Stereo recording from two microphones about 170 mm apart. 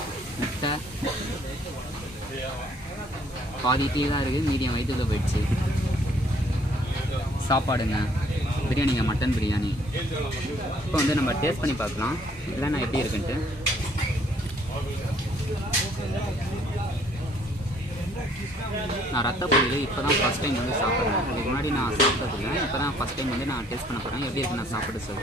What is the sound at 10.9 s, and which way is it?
Speech, 20° left (ahead or behind).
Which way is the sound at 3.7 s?
30° left (ahead or behind).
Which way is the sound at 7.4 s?
25° left (ahead or behind).